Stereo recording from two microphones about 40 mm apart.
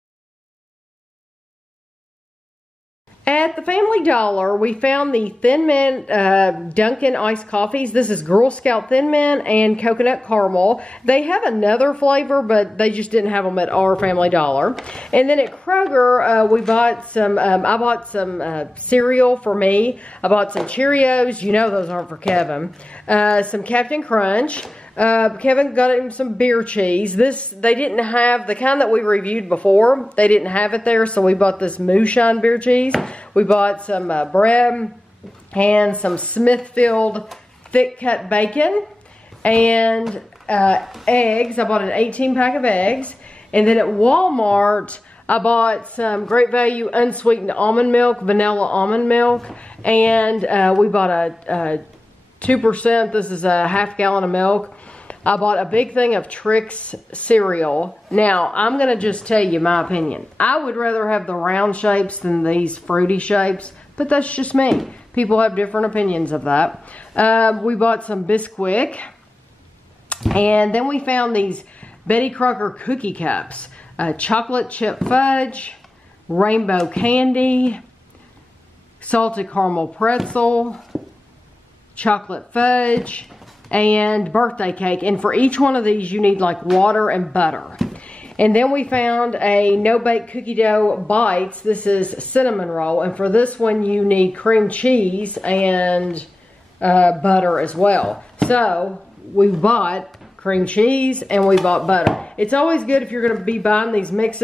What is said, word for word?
At the Family Dollar, we found the Thin Mint uh, Dunkin' iced coffees. This is Girl Scout Thin Mint and Coconut Caramel. They have another flavor, but they just didn't have them at our Family Dollar. And then at Kroger, uh, we bought some, um, I bought some uh, cereal for me. I bought some Cheerios. You know those aren't for Kevin. Uh, some Captain Crunch. Uh, Kevin got him some beer cheese. This, they didn't have, the kind that we reviewed before, they didn't have it there, so we bought this Moonshine beer cheese. We bought some uh, bread and some Smithfield thick cut bacon and uh, eggs. I bought an eighteen pack of eggs. And then at Walmart, I bought some Great Value unsweetened almond milk, vanilla almond milk, and uh, we bought a, a two percent, this is a half gallon of milk. I bought a big thing of Trix cereal. Now, I'm going to just tell you my opinion. I would rather have the round shapes than these fruity shapes, but that's just me. People have different opinions of that. Uh, we bought some Bisquick, and then we found these Betty Crocker cookie cups. Uh, chocolate chip fudge, rainbow candy, salted caramel pretzel, chocolate fudge, and birthday cake. And for each one of these, you need like water and butter. And then we found a no-bake cookie dough bites. This is cinnamon roll. And for this one, you need cream cheese and uh, butter as well. So we bought cream cheese and we bought butter. It's always good if you're going to be buying these mixes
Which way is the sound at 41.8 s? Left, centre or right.
Left.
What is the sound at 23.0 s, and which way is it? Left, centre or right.
A woman's voice, left.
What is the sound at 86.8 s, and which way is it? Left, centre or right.
A woman's voice, left.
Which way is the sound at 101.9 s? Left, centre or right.
Left.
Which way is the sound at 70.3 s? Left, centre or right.
Left.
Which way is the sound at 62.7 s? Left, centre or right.
Left.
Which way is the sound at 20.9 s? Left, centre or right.
Left.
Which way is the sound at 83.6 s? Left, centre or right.
Left.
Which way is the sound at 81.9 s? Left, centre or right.
Left.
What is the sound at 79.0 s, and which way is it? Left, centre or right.
A woman's voice, left.